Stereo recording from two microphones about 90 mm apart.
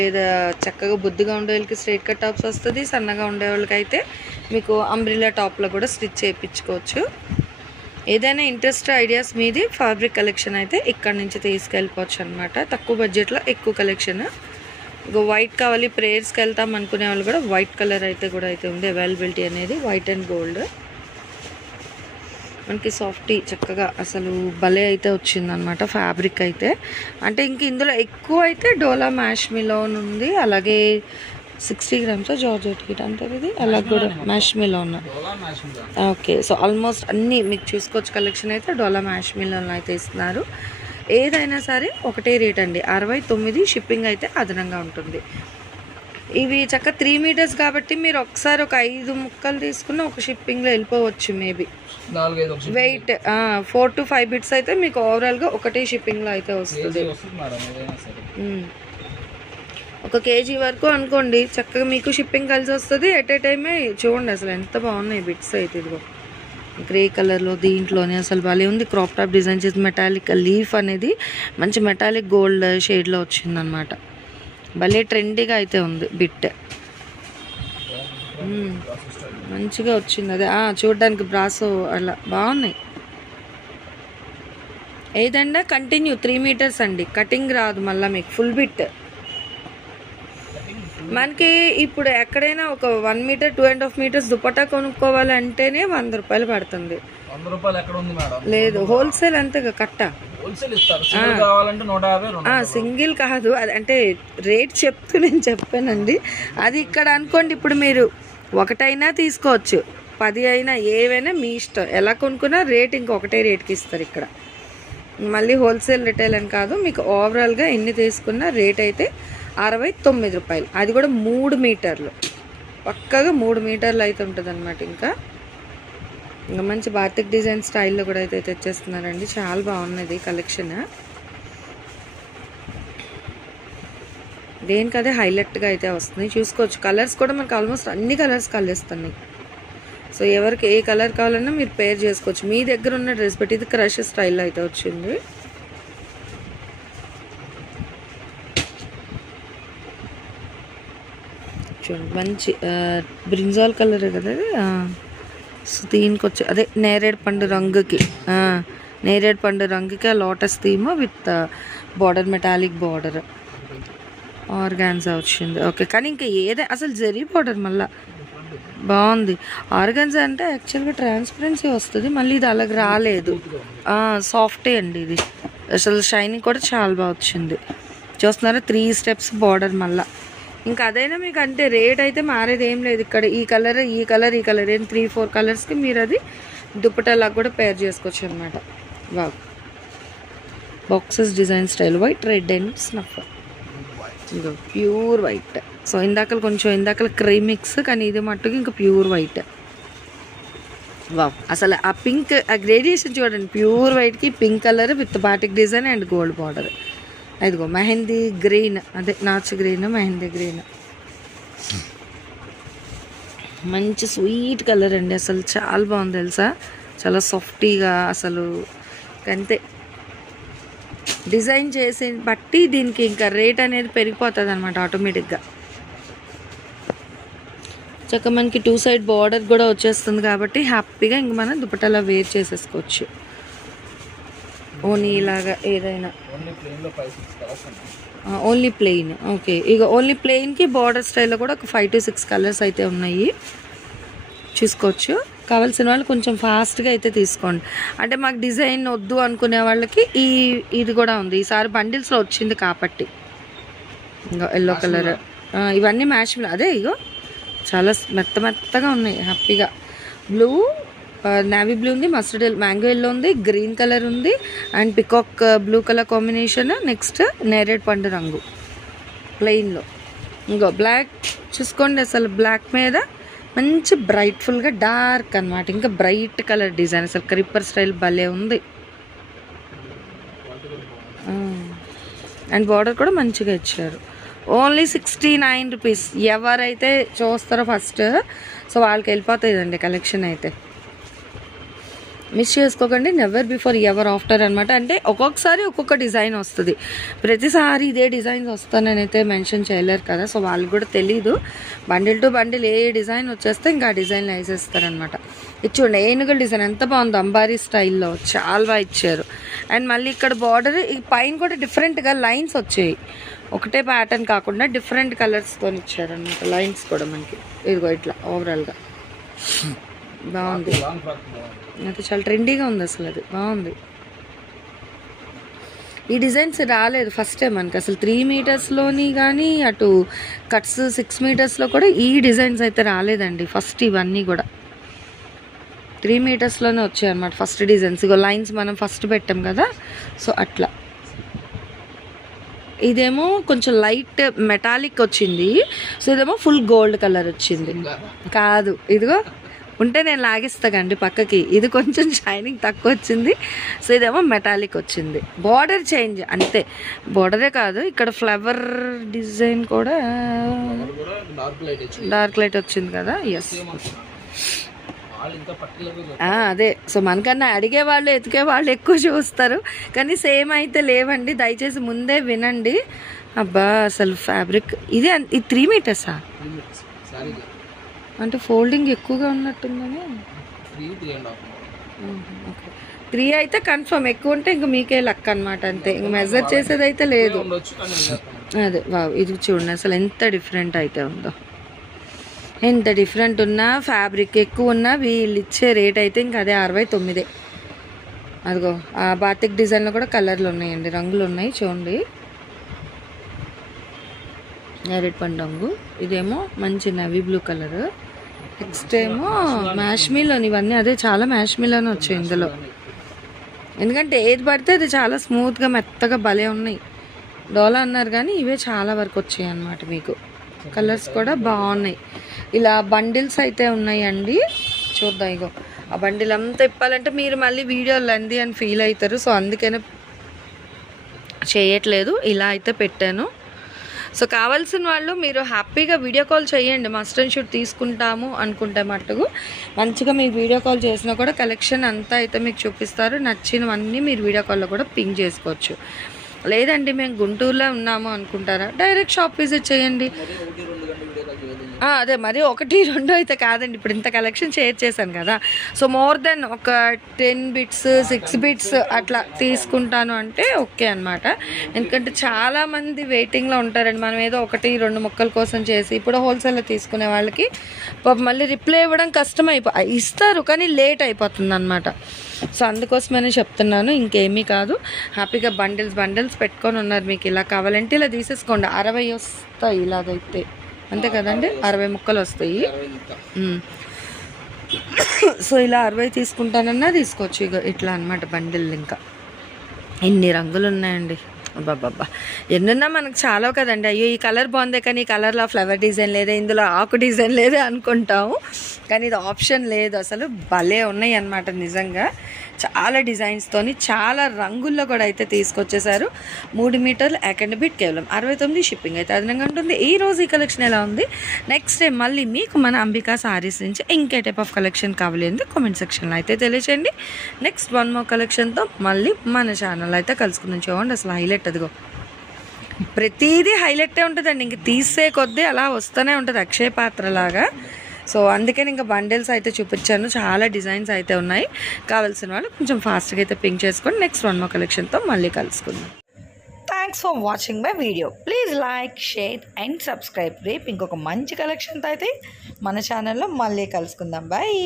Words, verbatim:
చక్కగా బుద్ధిగా ఉండే వాళ్ళకి స్ట్రైట్ కట్ టాప్స్ వస్తుంది, సన్నగా ఉండే వాళ్ళకి అయితే మీకు అంబ్రిల్లా టాప్లో కూడా స్టిచ్ చేయించుకోవచ్చు. ఏదైనా ఇంట్రెస్ట్ ఐడియాస్ మీది ఫ్యాబ్రిక్ కలెక్షన్ అయితే ఇక్కడ నుంచి తీసుకెళ్ళిపోవచ్చు అనమాట. తక్కువ బడ్జెట్లో ఎక్కువ కలెక్షన్. ఇక వైట్ కావాలి ప్రేయర్స్కి వెళ్తాం అనుకునే వాళ్ళు కూడా వైట్ కలర్ అయితే కూడా అయితే ఉంది అవైలబిలిటీ అనేది. వైట్ అండ్ గోల్డ్ మనకి సాఫ్టీ చక్కగా అసలు భలే అయితే వచ్చిందనమాట ఫ్యాబ్రిక్ అయితే. అంటే ఇంక ఇందులో ఎక్కువ అయితే డోలా మ్యాష్ మిలోన్ ఉంది, అలాగే సిక్స్టీ గ్రామ్స్ జార్జెట్ కిట్ అంటారు ఇది, అలాగే కూడా mash melon. Okay, so almost అన్నీ మీకు చూసుకోవచ్చు కలెక్షన్ అయితే డోలా మ్యాష్ మిలోన్ అయితే ఇస్తున్నారు. ఏదైనా సరే ఒకటే రేట్ అండి, అరవై తొమ్మిది. షిప్పింగ్ అయితే అదనంగా ఉంటుంది. ఇవి చక్క త్రీ మీటర్స్ కాబట్టి మీరు ఒకసారి ఒక ఐదు ముక్కలు తీసుకున్న ఒక షిప్పింగ్లో వెళ్ళిపోవచ్చు. Maybe wait four to five bits అయితే మీకు ఓవరాల్గా ఒకటే షిప్పింగ్లో అయితే వస్తుంది. ఒక కేజీ వరకు అనుకోండి చక్కగా మీకు షిప్పింగ్ కలిసి వస్తుంది. ఎట్ ఏ టైమే చూడండి అసలు ఎంత బాగున్నాయి బిట్స్ అయితే. ఇదిగో గ్రే కలర్లో దీంట్లోనే అసలు భలే ఉంది. క్రాప్ టాప్ డిజైన్ చేసి మెటాలిక్ లీఫ్ అనేది మంచి మెటాలిక్ గోల్డ్ షేడ్లో వచ్చిందనమాట. భలే ట్రెండీగా అయితే ఉంది బిట్, మంచిగా వచ్చింది. అదే చూడడానికి బ్రాసో అలా బాగున్నాయి. ఏదన్నా కంటిన్యూ త్రీ మీటర్స్ అండి, కటింగ్ రాదు మళ్ళీ మీకు ఫుల్ బిట్. మనకి ఇప్పుడు ఎక్కడైనా ఒక one metre two and half metres dupatta కొనుక్కోవాలంటేనే వంద రూపాయలు పడుతుంది. లేదు హోల్సేల్ అంతేగా కట్ట సింగిల్ కాదు అది, అంటే రేట్ చెప్తూ నేను చెప్పానండి. అది ఇక్కడ అనుకోండి ఇప్పుడు మీరు ఒకటైనా తీసుకోవచ్చు, పది అయినా ఏవైనా మీ ఇష్టం, ఎలా కొనుక్కున్నా రేట్ ఇంకొకటే రేట్కి ఇస్తారు ఇక్కడ. మళ్ళీ హోల్సేల్ రిటైల్ అని కాదు, మీకు ఓవరాల్గా ఎన్ని తీసుకున్నా రేట్ అయితే అరవై తొమ్మిది రూపాయలు. అది కూడా మూడు మీటర్లు పక్కగా మూడు మీటర్లు అయితే ఉంటుంది అనమాట. ఇంకా ఇంకా మంచి బాతిక్ డిజైన్ స్టైల్లో కూడా అయితే తెచ్చేస్తున్నారండి. చాలా బాగున్నది కలెక్షన్. దేనికదే హైలైట్గా అయితే వస్తుంది. చూసుకోవచ్చు కలర్స్ కూడా మనకు ఆల్మోస్ట్ అన్ని కలర్స్ కలుస్తున్నాయి. సో ఎవరికి ఏ కలర్ కావాలన్నా మీరు పేర్ చేసుకోవచ్చు. మీ దగ్గర ఉన్న డ్రెస్ బట్టి ఇది క్రష్ స్టైల్లో అయితే వచ్చింది. చూడండి మంచి బ్రింజాల్ కలర్ కదా. సో దీనికి వచ్చి అదే నేరేడు పండు రంగుకి నేరేడు పండు రంగుకి ఆ lotus theme with border metallic border organza వచ్చింది. ఓకే, కానీ ఇంకా ఏదే అసలు జరీ బార్డర్ మళ్ళీ బాగుంది. ఆర్గాన్జా అంటే యాక్చువల్గా ట్రాన్స్పరెన్సీ వస్తుంది, మళ్ళీ ఇది అలాగ రాలేదు. సాఫ్టే అండి ఇది, అసలు షైనింగ్ కూడా చాలా బాగా వచ్చింది. చూస్తున్నారా త్రీ స్టెప్స్ బార్డర్ మళ్ళీ. ఇంకా అదైనా మీకు అంటే రేట్ అయితే మారేది ఏం లేదు. ఇక్కడ ఈ కలర్ ఈ కలర్ ఈ కలర్ ఏం త్రీ ఫోర్ కలర్స్కి మీరు అది దుప్పటాలాగా కూడా పేర్ చేసుకోవచ్చు అనమాట. బాగా boxes design style white red and snuff, ఇంకా ప్యూర్ వైట్. సో ఇందాక కొంచెం ఇందాక క్రీమిక్స్, కానీ ఇది మట్టుకు ఇంకా ప్యూర్ వైట్. వావ్, అసలు ఆ పింక్ ఆ గ్రేడియేషన్ చూడండి, pure వైట్కి pink colour with batik design and gold border. అదిగో మెహందీ గ్రీన్, అదే నాచు గ్రీన్ మెహందీ గ్రీన్, మంచి స్వీట్ కలర్ అండి. అసలు చాలా బాగుంది తెలుసా, చాలా సాఫ్టీగా అసలు అంతే. డిజైన్ చేసి బట్టి దీనికి ఇంకా రేట్ అనేది పెరిగిపోతుంది అనమాట ఆటోమేటిక్గా. చక్కగా మనకి టూ సైడ్ బార్డర్ కూడా వచ్చేస్తుంది కాబట్టి హ్యాపీగా ఇంక మనం దుపట్టాలా వేర్ చేసేసుకోవచ్చు. ఓనీ ఇలాగా ఏదైనా ఓన్లీ ప్లెయిన్. ఓకే, ఇక ఓన్లీ ప్లెయిన్కి బార్డర్ స్టైల్లో కూడా ఒక ఫైవ్ టు సిక్స్ కలర్స్ అయితే ఉన్నాయి, చూసుకోవచ్చు. కావాల్సిన వాళ్ళు కొంచెం ఫాస్ట్గా అయితే తీసుకోండి. అంటే మాకు డిజైన్ వద్దు అనుకునే వాళ్ళకి ఈ ఇది కూడా ఉంది. ఈసారి బండిల్స్లో వచ్చింది కాబట్టి ఇంకా ఎల్లో కలర్ ఇవన్నీ మ్యాచ్. అదే ఇగో చాలా మెత్త మెత్తగా ఉన్నాయి హ్యాపీగా. బ్లూ నేవీ బ్లూ ఉంది, మస్టర్డ్ ఎల్లో మ్యాంగో ఎల్లో ఉంది, గ్రీన్ కలర్ ఉంది and peacock blue colour combination. Next నేరేడ్ పండు రంగు ప్లెయిన్లో. ఇంకో బ్లాక్ చూసుకోండి, అసలు బ్లాక్ మీద మంచి బ్రైట్ఫుల్గా డార్క్ అనమాట, ఇంకా బ్రైట్ కలర్ డిజైన్. అసలు క్రిప్పర్ స్టైల్ భలే ఉంది. అండ్ బార్డర్ కూడా మంచిగా ఇచ్చారు. Only sixty nine rupees. ఎవరైతే చూస్తారో ఫస్ట్ సో వాళ్ళకి వెళ్ళిపోతాయిదండి కలెక్షన్ అయితే. మిస్ చేసుకోకండి. నెవర్ బిఫోర్ ఎవర్ ఆఫ్టర్ అనమాట. అంటే ఒక్కొక్కసారి ఒక్కొక్క డిజైన్ వస్తుంది, ప్రతిసారి ఇదే డిజైన్స్ వస్తానని అయితే మెన్షన్ చేయలేరు కదా. సో వాళ్ళకి కూడా తెలీదు. Bundle to bundle A design వచ్చేస్తే ఇంకా ఆ డిజైన్లు వేసేస్తారనమాట. ఇది చూడండి ఏనుగుల డిజైన్ ఎంత బాగుంది, అంబారీ స్టైల్లో చాలా బాగా ఇచ్చారు. అండ్ మళ్ళీ ఇక్కడ బార్డర్ పైన కూడా డిఫరెంట్గా లైన్స్ వచ్చాయి, ఒకటే ప్యాటర్న్ కాకుండా డిఫరెంట్ కలర్స్తో ఇచ్చారు అనమాట. లైన్స్ కూడా మనకి ఇదిగో ఇట్లా ఓవరాల్గా బాగుంది. నాకు చాలా ట్రెండీగా ఉంది అసలు, అది బాగుంది. ఈ డిజైన్స్ రాలేదు ఫస్ట్ టైం మనకి అసలు. త్రీ మీటర్స్లోని కానీ అటు కట్స్ సిక్స్ మీటర్స్లో కూడా ఈ డిజైన్స్ అయితే రాలేదండి ఫస్ట్. ఇవన్నీ కూడా త్రీ మీటర్స్లోనే వచ్చాయి అన్నమాట ఫస్ట్ డిజైన్స్. ఇగో లైన్స్ మనం ఫస్ట్ పెట్టాం కదా, సో అట్లా. ఇదేమో కొంచెం లైట్ మెటాలిక్ వచ్చింది, సో ఇదేమో ఫుల్ గోల్డ్ కలర్ వచ్చింది. కాదు ఇదిగో ఉంటే నేను లాగిస్తాకండి పక్కకి. ఇది కొంచెం షైనింగ్ తక్కువ వచ్చింది, సో ఇదేమో మెటాలిక్ వచ్చింది. బార్డర్ చేంజ్ అంతే, బార్డరే కాదు ఇక్కడ ఫ్లవర్ డిజైన్ కూడా డార్క్ లైట్ వచ్చింది కదా. ఎస్ అదే. సో మనకన్నా అడిగే వాళ్ళు ఎతికే వాళ్ళు ఎక్కువ చూస్తారు, కానీ సేమ్ అయితే లేవండి. దయచేసి ముందే వినండి. అబ్బా అసలు ఫ్యాబ్రిక్ ఇది ఇది త్రీ మీటర్సా అంటే ఫోల్డింగ్ ఎక్కువగా ఉన్నట్టుందని. ఓకే త్రీ అయితే కన్ఫర్మ్, ఎక్కువ ఉంటే ఇంక మీకే లక్ అనమాట అంతే. ఇంక మెజర్ చేసేది అయితే లేదు. అదే వావ్ ఇది చూడండి అసలు ఎంత డిఫరెంట్ అయితే ఉందో. ఎంత డిఫరెంట్ ఉన్నా ఫ్యాబ్రిక్ ఎక్కువ ఉన్నా వీళ్ళు ఇచ్చే రేట్ అయితే ఇంక అదే అరవై తొమ్మిదే. అదిగో ఆ బాతిక్ డిజైన్లో కూడా కలర్లు ఉన్నాయండి, రంగులు ఉన్నాయి చూడండి. నేరేడ్ పండు రంగు, ఇదేమో మంచి నేవీ బ్లూ కలర్. నెక్స్ట్ ఏమో మ్యాష్మీలోని, ఇవన్నీ అదే చాలా మ్యాష్మీలోనే వచ్చాయి ఇందులో. ఎందుకంటే ఏది పడితే అది చాలా స్మూత్గా మెత్తగా భలే ఉన్నాయి. డోలా అన్నారు కానీ ఇవే చాలా వరకు వచ్చాయి అన్నమాట మీకు. కలర్స్ కూడా బాగున్నాయి. ఇలా బండిల్స్ అయితే ఉన్నాయండి, చూద్దాం. ఇగో ఆ బండిల్ అంతా ఇప్పాలంటే మీరు మళ్ళీ వీడియో లెంది అని ఫీల్ అవుతారు, సో అందుకనే చేయట్లేదు, ఇలా అయితే పెట్టాను. సో కావాల్సిన వాళ్ళు మీరు హ్యాపీగా వీడియో కాల్ చేయండి. మస్ట్ అండ్ షూట్ తీసుకుంటాము అనుకుంటే మట్టుకు మంచిగా మీరు వీడియో కాల్ చేసినా కూడా కలెక్షన్ అంతా అయితే మీకు చూపిస్తారు. నచ్చినవన్నీ మీరు వీడియో కాల్లో కూడా పింక్ చేసుకోవచ్చు. లేదండి మేము గుంటూరులో ఉన్నాము అనుకుంటారా, డైరెక్ట్ షాప్ విజిట్ చేయండి. అదే మరి ఒకటి రెండు అయితే కాదండి, ఇప్పుడు ఇంత కలెక్షన్ షేర్ చేశాను కదా. సో మోర్ దెన్ ఒక టెన్ బిట్స్ సిక్స్ బిట్స్ అట్లా తీసుకుంటాను అంటే ఓకే అనమాట. ఎందుకంటే చాలామంది వెయిటింగ్లో ఉంటారండి. మనం ఏదో ఒకటి రెండు ముక్కల కోసం చేసి ఇప్పుడు హోల్సేల్లో తీసుకునే వాళ్ళకి మళ్ళీ రిప్లై ఇవ్వడం కష్టం అయిపో ఇస్తారు కానీ లేట్ అయిపోతుంది అనమాట. సో అందుకోసమనే చెప్తున్నాను, ఇంకేమీ కాదు. హ్యాపీగా బండిల్స్ బండిల్స్ పెట్టుకొని ఉన్నారు. మీకు ఇలా కావాలంటే ఇలా తీసేసుకోండి. అరవై వస్తాయి ఇలాగైతే, అంతే కదండి, అరవై ముక్కలు వస్తాయి. సో ఇలా అరవై తీసుకుంటానన్నా తీసుకోవచ్చు. ఇక ఇట్లా అనమాట బండిల్. ఇంకా ఎన్ని రంగులు ఉన్నాయండి, అబ్బాబ్బా ఎన్నున్నా మనకు చాలా కదండి. అయ్యో ఈ కలర్ బాగుందే కానీ ఈ కలర్లో ఫ్లవర్ డిజైన్ లేదే, ఇందులో ఆకు డిజైన్ లేదే అనుకుంటాము, కానీ ఇది ఆప్షన్ లేదు. అసలు భలే ఉన్నాయి అన్నమాట నిజంగా. చాలా డిజైన్స్తోని చాలా రంగుల్లో కూడా అయితే తీసుకొచ్చేసారు. మూడు మీటర్లు ఎకండ్ బిట్ కేవలం అరవై తొమ్మిది. షిప్పింగ్ అయితే అదనంగా ఉంటుంది. ఈ రోజు ఈ కలెక్షన్ ఎలా ఉంది, నెక్స్ట్ టైం మళ్ళీ మీకు మన అంబికా సారీస్ నుంచి ఇంకే టైప్ ఆఫ్ కలెక్షన్ కావాలి కామెంట్ సెక్షన్లో అయితే తెలియచేయండి. నెక్స్ట్ వన్ మోర్ కలెక్షన్తో మళ్ళీ మన ఛానల్ అయితే కలుసుకుందాం. చూడండి అసలు హైలైట్ అదిగో, ప్రతిదీ హైలైటే ఉంటుందండి. ఇంక తీసే కొద్దీ అలా వస్తూనే ఉంటుంది అక్షయ పాత్రలాగా. సో అందుకని ఇంకా బండిల్స్ అయితే చూపించాను. చాలా డిజైన్స్ అయితే ఉన్నాయి. కావాల్సిన వాళ్ళు కొంచెం ఫాస్ట్గా అయితే పింక్ చేసుకోండి. నెక్స్ట్ వన్ మోర్ కలెక్షన్తో మళ్ళీ కలుసుకుందాం. Thanks for watching my video. Please like, share and subscribe. రేపు ఇంకొక మంచి కలెక్షన్తో అయితే మన ఛానల్లో మళ్ళీ కలుసుకుందాం. బాయ్.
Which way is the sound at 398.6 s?
40° left (ahead or behind).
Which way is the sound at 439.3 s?
60° left (ahead or behind).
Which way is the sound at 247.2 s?
30° left (ahead or behind).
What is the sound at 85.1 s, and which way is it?
Speech, 55° left (ahead or behind).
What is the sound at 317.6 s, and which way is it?
A woman's voice, 35° left (ahead or behind).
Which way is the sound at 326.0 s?
40° left (ahead or behind).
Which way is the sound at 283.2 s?
20° left (ahead or behind).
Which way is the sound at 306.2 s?
60° left (ahead or behind).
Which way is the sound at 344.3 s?
30° left (ahead or behind).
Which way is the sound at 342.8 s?
80° left.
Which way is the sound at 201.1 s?
55° left (ahead or behind).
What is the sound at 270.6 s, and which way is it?
A woman's voice, 75° left (ahead or behind).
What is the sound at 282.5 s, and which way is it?
Speech, 20° left (ahead or behind).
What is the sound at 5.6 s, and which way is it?
Speech, 25° left (ahead or behind).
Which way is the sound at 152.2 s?
65° left (ahead or behind).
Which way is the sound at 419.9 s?
75° left (ahead or behind).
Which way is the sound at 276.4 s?
25° left (ahead or behind).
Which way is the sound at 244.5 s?
30° left (ahead or behind).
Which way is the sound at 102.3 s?
20° left (ahead or behind).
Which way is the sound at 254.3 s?
35° left (ahead or behind).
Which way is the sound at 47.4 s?
45° left (ahead or behind).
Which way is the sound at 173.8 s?
15° left (ahead or behind).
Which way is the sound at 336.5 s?
65° left (ahead or behind).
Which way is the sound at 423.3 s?
35° left (ahead or behind).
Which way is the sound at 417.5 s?
65° left (ahead or behind).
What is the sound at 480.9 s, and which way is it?
A woman's voice, 45° left (ahead or behind).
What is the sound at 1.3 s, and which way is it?
Speech, 45° left (ahead or behind).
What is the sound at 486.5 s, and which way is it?
A woman's voice, 50° left (ahead or behind).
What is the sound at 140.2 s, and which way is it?
Speech, 25° left (ahead or behind).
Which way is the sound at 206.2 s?
15° left (ahead or behind).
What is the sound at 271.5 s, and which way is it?
Speech, 50° left (ahead or behind).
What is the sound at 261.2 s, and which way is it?
A woman's voice, 55° left (ahead or behind).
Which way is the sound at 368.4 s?
25° left (ahead or behind).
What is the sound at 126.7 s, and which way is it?
Speech, 30° left (ahead or behind).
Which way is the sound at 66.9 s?
40° left (ahead or behind).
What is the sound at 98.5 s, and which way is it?
Speech, 20° left (ahead or behind).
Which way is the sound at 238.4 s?
55° left (ahead or behind).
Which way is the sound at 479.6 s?
70° left (ahead or behind).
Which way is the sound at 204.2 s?
50° left (ahead or behind).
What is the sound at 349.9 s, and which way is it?
A woman's voice, 20° left (ahead or behind).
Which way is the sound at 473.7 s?
90° left.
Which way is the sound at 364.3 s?
20° left (ahead or behind).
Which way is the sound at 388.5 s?
70° left (ahead or behind).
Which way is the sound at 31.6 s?
80° left.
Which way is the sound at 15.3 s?
25° left (ahead or behind).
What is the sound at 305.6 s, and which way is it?
Speech, 40° left (ahead or behind).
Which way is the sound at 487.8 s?
40° left (ahead or behind).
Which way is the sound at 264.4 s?
50° left (ahead or behind).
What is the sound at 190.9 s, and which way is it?
Speech, 80° left.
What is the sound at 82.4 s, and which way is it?
Speech, 50° left (ahead or behind).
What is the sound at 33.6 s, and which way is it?
A woman's voice, 80° left.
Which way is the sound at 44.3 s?
10° left (ahead or behind).